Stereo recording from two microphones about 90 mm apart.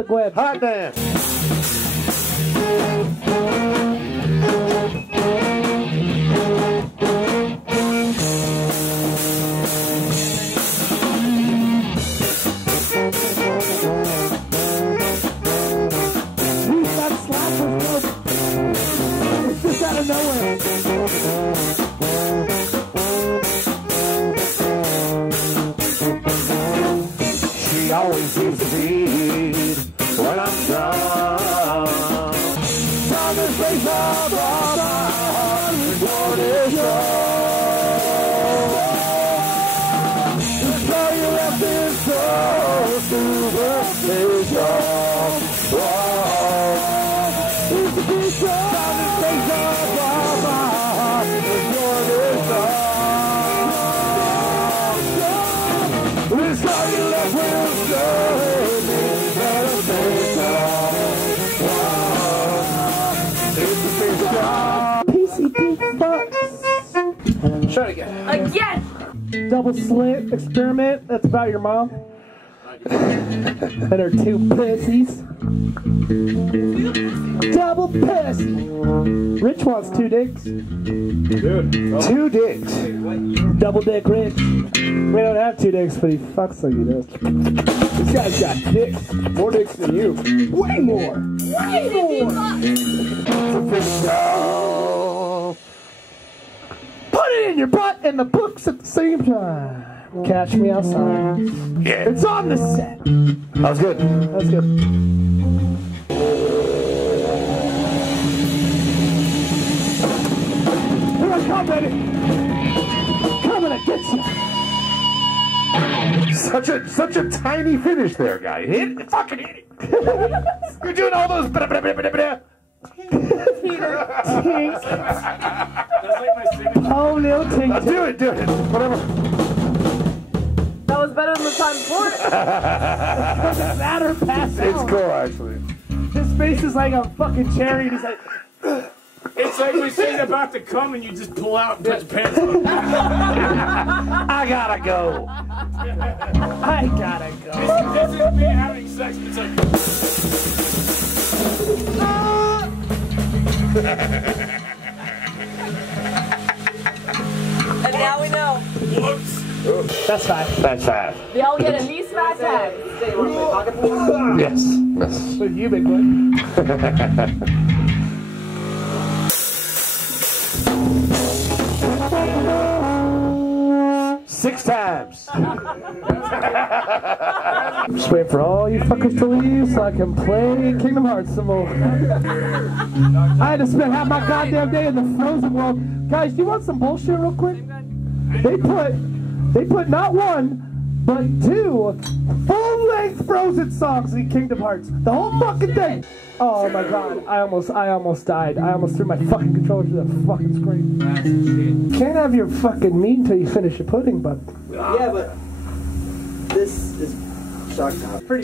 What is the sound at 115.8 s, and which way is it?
Speech, 15° left (ahead or behind).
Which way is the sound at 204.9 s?
20° left (ahead or behind).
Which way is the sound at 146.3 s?
25° left (ahead or behind).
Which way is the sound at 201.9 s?
30° left (ahead or behind).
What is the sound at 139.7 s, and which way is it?
Speech, 20° left (ahead or behind).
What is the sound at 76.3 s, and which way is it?
Speech, 20° left (ahead or behind).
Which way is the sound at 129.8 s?
45° left (ahead or behind).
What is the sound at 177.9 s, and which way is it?
Speech, 30° left (ahead or behind).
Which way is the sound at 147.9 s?
35° left (ahead or behind).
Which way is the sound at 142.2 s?
20° left (ahead or behind).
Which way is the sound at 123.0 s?
20° left (ahead or behind).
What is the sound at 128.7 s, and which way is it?
Music, 35° left (ahead or behind).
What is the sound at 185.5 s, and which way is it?
Speech, 40° left (ahead or behind).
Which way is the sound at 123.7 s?
20° left (ahead or behind).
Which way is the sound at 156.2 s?
60° left (ahead or behind).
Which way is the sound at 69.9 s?
25° left (ahead or behind).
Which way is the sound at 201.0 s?
20° left (ahead or behind).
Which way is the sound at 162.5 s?
15° left (ahead or behind).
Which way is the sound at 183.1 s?
30° left (ahead or behind).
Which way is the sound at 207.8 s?
30° left (ahead or behind).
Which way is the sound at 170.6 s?
30° left (ahead or behind).